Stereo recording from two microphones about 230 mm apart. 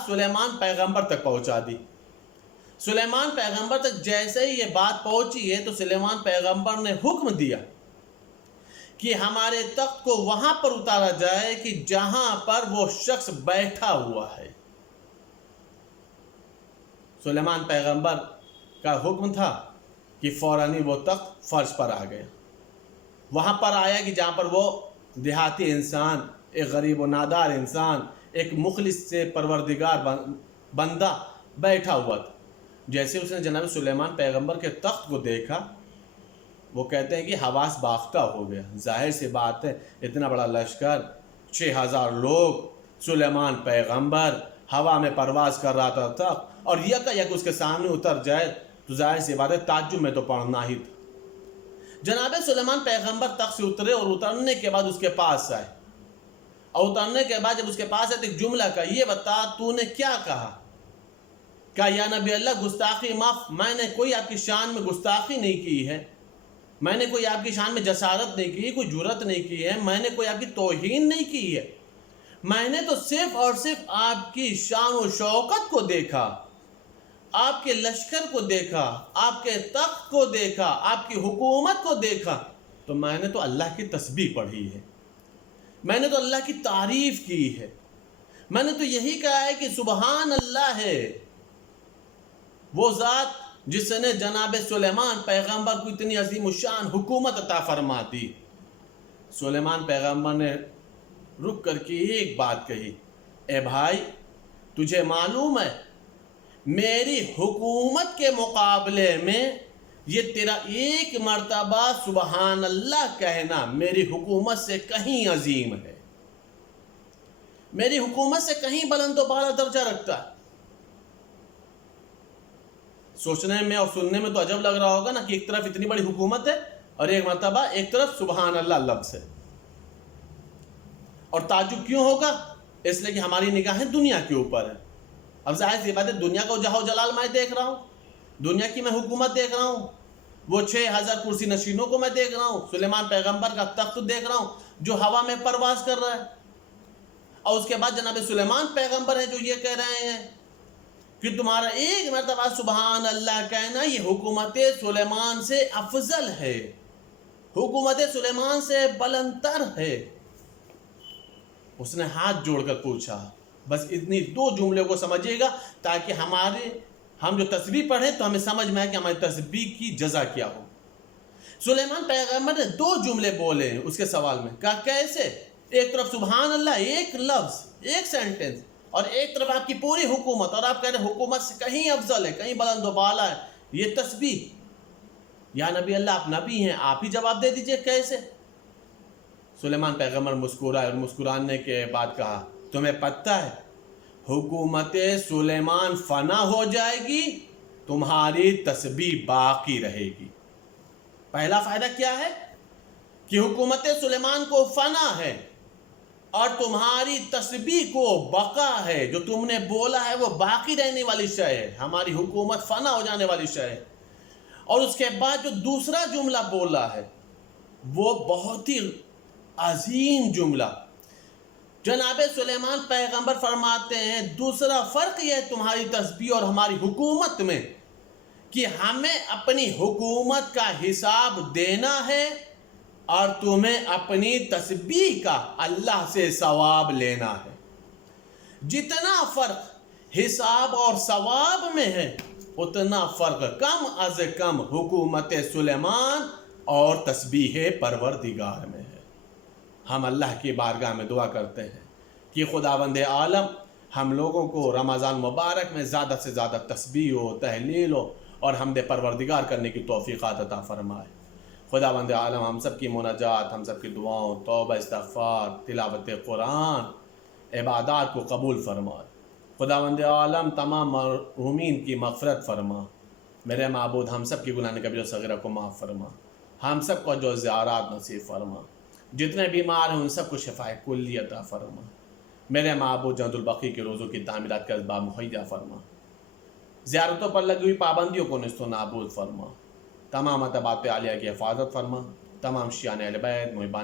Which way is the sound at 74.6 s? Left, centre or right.
Left.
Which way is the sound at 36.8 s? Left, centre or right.
Left.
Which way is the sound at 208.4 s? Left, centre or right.
Left.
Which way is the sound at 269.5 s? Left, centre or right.
Left.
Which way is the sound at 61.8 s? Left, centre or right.
Left.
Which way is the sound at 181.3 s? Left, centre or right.
Left.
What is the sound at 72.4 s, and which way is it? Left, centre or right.
A man's voice, left.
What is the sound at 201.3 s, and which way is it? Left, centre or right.
A man's voice, left.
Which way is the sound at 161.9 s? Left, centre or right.
Left.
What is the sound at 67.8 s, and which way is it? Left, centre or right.
A man's voice, left.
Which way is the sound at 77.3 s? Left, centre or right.
Left.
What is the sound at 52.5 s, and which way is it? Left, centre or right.
A man's voice, left.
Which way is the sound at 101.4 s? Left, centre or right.
Left.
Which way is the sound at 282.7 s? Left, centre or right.
Left.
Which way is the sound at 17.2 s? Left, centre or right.
Left.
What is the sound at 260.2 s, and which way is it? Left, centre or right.
A man's voice, left.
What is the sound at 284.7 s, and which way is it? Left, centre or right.
Speech, left.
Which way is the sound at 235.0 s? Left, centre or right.
Left.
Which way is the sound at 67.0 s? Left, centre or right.
Left.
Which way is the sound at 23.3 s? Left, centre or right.
Left.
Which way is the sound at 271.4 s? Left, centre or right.
Centre.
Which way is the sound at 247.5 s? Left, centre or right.
Left.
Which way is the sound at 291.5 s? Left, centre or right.
Left.